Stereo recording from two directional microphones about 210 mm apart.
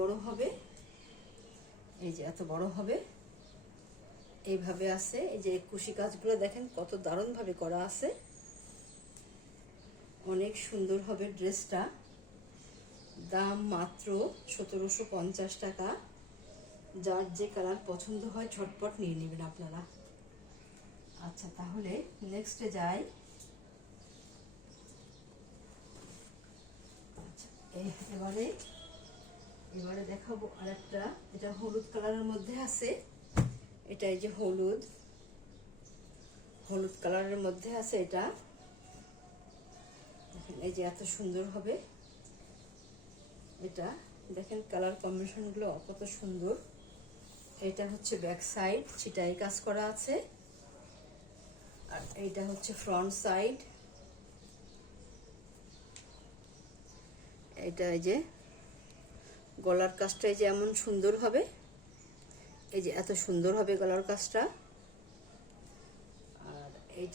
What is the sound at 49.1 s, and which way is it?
Speech, 50° right (ahead or behind).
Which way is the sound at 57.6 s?
45° right (ahead or behind).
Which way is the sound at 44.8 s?
45° right (ahead or behind).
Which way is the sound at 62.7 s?
45° right (ahead or behind).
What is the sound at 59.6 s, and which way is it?
Speech, 40° right (ahead or behind).